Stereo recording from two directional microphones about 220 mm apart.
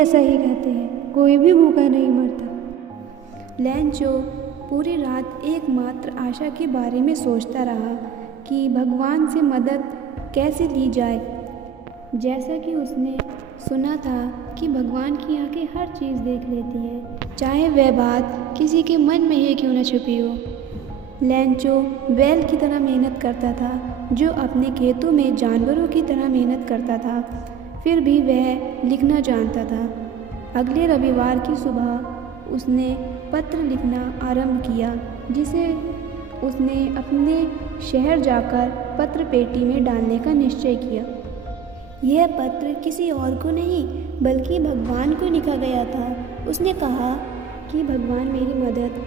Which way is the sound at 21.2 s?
40° right (ahead or behind).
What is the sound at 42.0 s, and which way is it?
A woman's voice, 35° right (ahead or behind).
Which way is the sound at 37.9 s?
45° right (ahead or behind).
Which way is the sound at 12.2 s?
30° right (ahead or behind).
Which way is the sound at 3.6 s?
40° right (ahead or behind).